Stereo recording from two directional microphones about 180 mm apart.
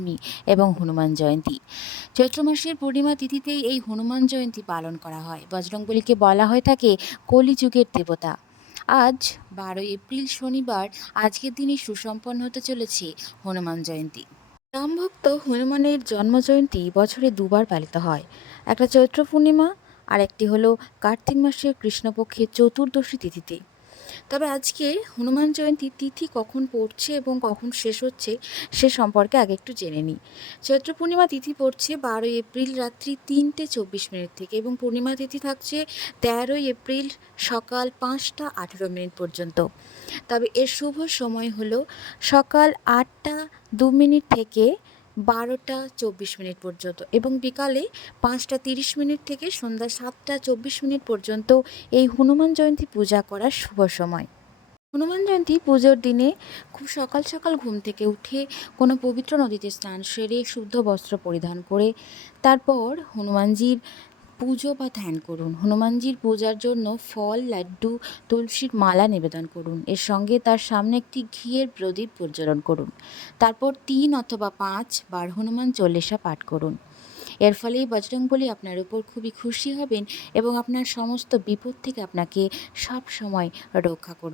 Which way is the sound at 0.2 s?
65° left (ahead or behind).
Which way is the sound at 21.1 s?
50° left (ahead or behind).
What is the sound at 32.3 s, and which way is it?
Speech, 55° left (ahead or behind).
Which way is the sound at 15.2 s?
50° left (ahead or behind).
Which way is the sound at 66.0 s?
45° left (ahead or behind).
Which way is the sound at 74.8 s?
50° left (ahead or behind).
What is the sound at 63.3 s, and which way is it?
Speech, 45° left (ahead or behind).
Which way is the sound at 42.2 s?
55° left (ahead or behind).